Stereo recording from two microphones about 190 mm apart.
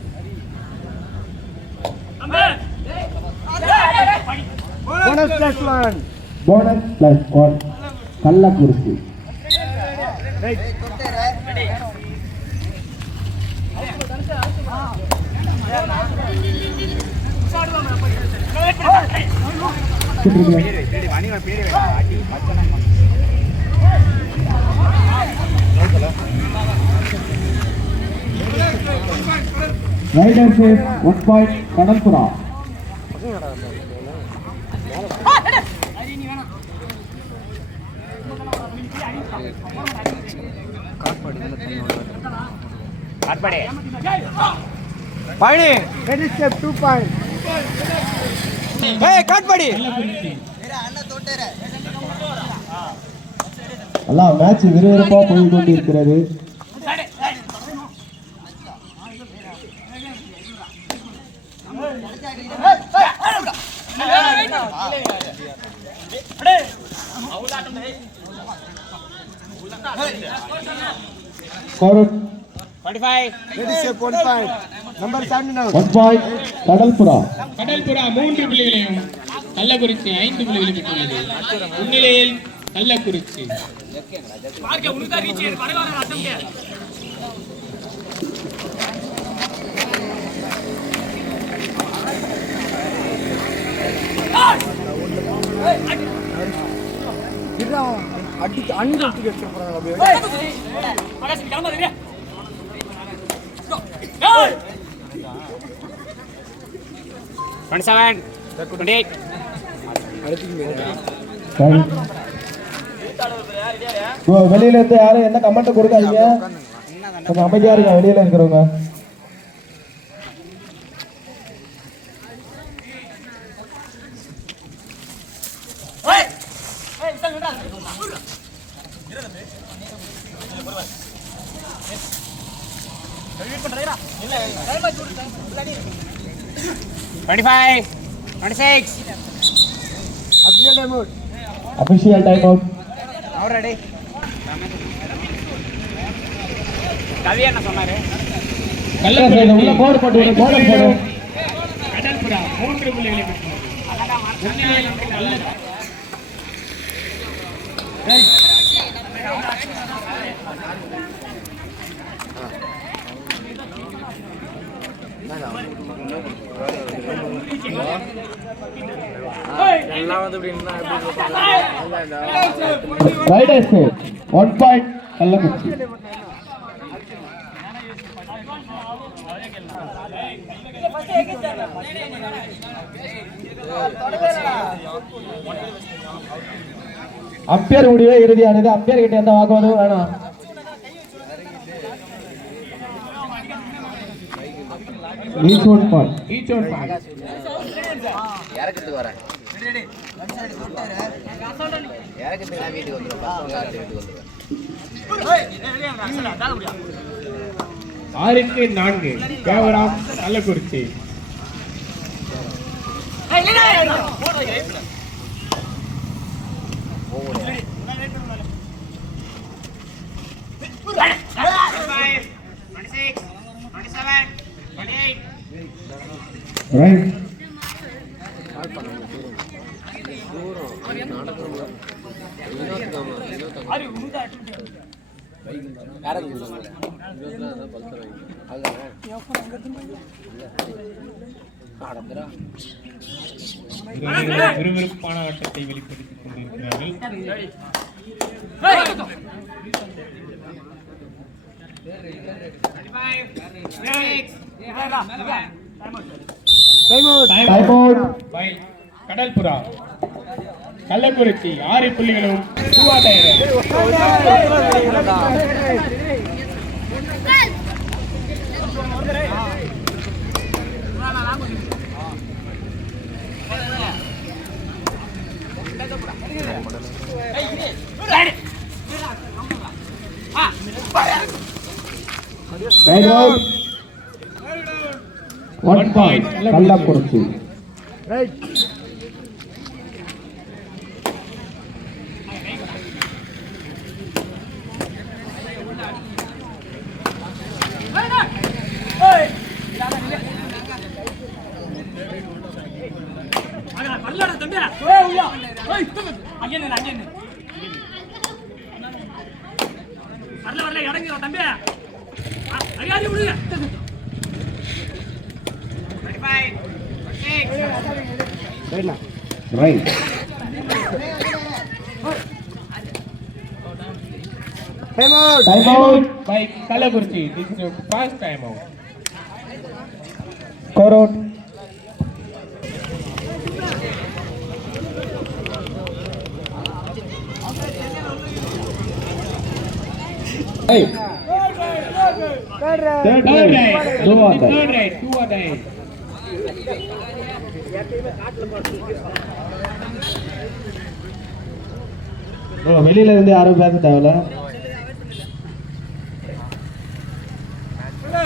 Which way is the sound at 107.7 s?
40° left (ahead or behind).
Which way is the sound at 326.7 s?
20° right (ahead or behind).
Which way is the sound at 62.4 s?
5° left (ahead or behind).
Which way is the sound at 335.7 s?
35° right (ahead or behind).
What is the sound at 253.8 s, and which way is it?
Speech, 10° left (ahead or behind).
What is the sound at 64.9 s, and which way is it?
Chop, 15° left (ahead or behind).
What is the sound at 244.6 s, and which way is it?
Speech, 45° left (ahead or behind).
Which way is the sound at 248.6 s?
5° right (ahead or behind).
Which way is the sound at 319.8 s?
50° left (ahead or behind).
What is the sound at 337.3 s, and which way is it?
Vehicle, 50° left (ahead or behind).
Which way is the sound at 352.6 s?
45° left (ahead or behind).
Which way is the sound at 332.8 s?
40° right (ahead or behind).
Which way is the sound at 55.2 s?
10° left (ahead or behind).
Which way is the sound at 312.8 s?
Centre (ahead or behind).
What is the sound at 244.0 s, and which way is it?
A man's voice, 5° left (ahead or behind).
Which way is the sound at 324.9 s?
20° right (ahead or behind).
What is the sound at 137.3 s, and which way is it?
Speech, 35° left (ahead or behind).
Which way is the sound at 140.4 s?
25° left (ahead or behind).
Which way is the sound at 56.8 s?
Centre (ahead or behind).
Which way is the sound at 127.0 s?
5° left (ahead or behind).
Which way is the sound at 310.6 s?
Centre (ahead or behind).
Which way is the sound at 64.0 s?
10° left (ahead or behind).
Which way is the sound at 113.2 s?
10° left (ahead or behind).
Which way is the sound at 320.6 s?
50° left (ahead or behind).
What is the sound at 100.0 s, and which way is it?
Speech, 15° left (ahead or behind).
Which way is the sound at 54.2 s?
25° right (ahead or behind).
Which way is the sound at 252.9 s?
30° left (ahead or behind).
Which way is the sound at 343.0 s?
45° left (ahead or behind).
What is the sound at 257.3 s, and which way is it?
Cattle, 30° left (ahead or behind).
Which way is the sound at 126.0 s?
10° right (ahead or behind).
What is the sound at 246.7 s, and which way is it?
A man's voice, centre (ahead or behind).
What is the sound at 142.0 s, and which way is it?
Speech, centre (ahead or behind).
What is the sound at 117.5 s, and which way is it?
A man's voice, 20° right (ahead or behind).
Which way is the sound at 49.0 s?
35° left (ahead or behind).